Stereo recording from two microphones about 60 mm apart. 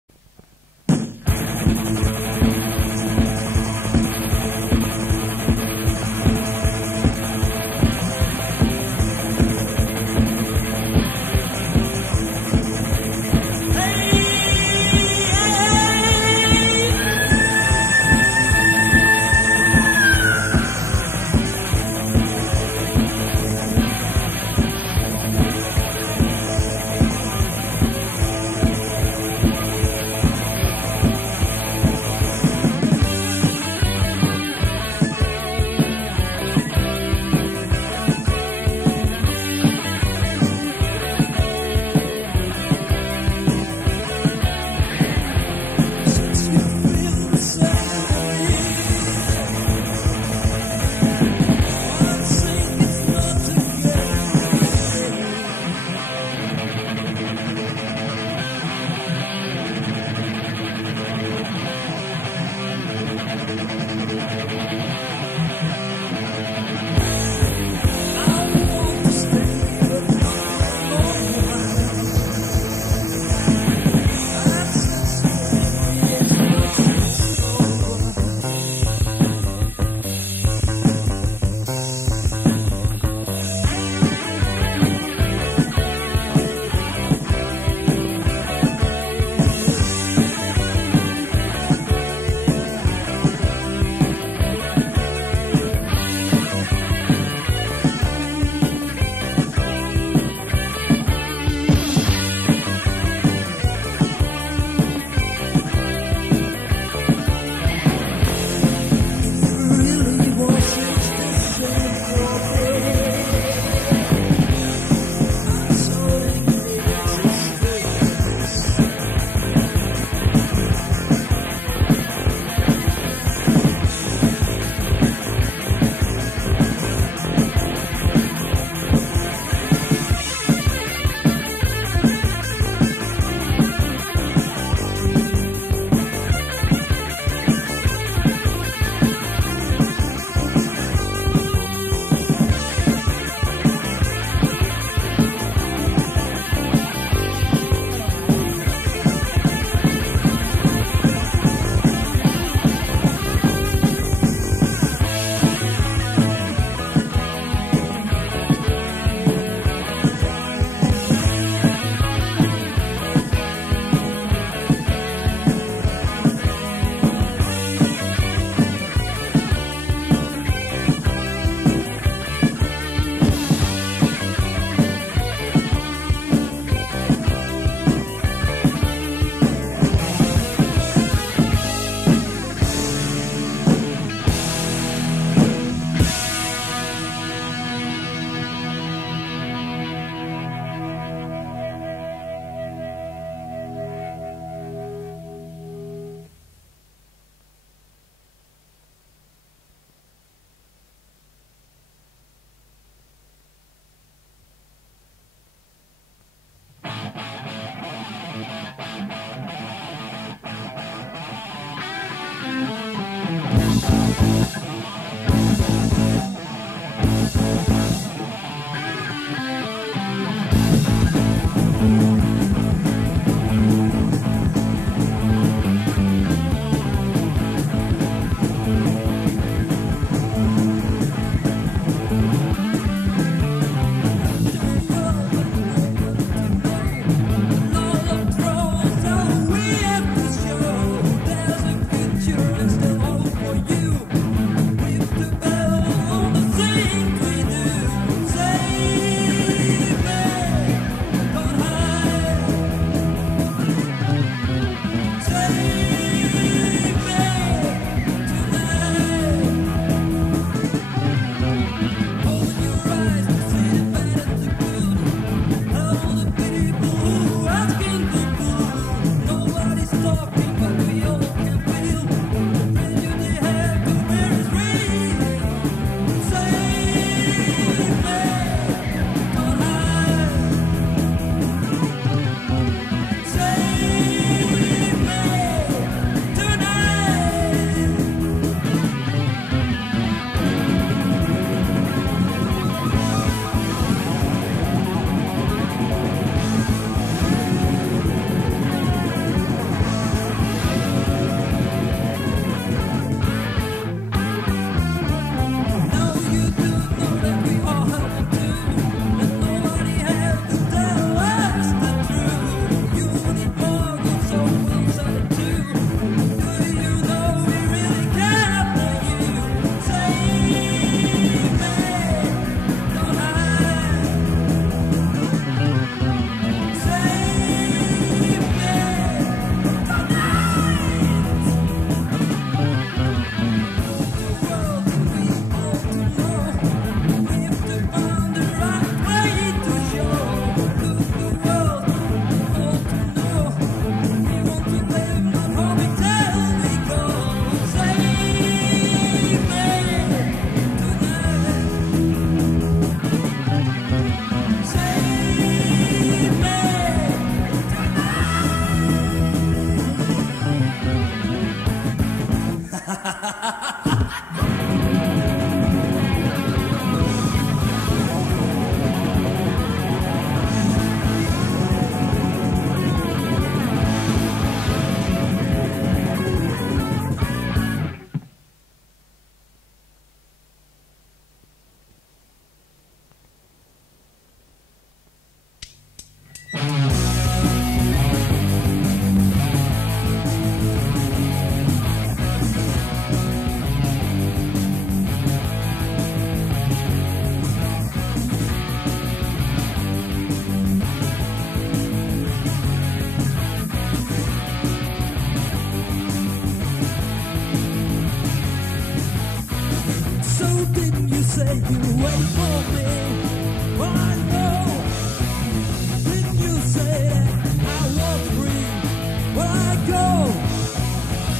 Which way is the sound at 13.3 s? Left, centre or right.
Right.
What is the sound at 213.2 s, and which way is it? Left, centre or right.
Music, right.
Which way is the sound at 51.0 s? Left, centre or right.
Right.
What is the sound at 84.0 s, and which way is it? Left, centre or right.
Music, right.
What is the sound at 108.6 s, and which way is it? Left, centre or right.
Music, right.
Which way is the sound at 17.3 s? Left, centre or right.
Right.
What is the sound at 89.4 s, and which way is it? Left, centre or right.
Music, right.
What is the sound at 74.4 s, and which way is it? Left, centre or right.
Music, right.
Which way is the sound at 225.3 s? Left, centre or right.
Right.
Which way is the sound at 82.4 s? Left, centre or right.
Right.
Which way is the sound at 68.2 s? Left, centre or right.
Right.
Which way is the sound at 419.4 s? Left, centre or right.
Right.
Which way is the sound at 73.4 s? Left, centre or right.
Right.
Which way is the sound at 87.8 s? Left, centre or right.
Right.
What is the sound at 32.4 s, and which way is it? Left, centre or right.
Music, right.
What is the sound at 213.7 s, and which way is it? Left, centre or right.
Music, right.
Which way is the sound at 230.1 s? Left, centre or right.
Right.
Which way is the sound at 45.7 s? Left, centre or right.
Right.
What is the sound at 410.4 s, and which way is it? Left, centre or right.
Music, right.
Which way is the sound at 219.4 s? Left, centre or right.
Right.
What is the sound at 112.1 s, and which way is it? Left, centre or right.
Music, right.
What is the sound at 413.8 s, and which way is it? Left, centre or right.
Music, right.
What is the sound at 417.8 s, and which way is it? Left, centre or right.
Music, right.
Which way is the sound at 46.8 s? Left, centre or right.
Right.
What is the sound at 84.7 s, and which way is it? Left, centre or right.
Music, right.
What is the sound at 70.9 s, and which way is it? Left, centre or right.
Music, right.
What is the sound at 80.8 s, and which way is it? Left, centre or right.
Music, right.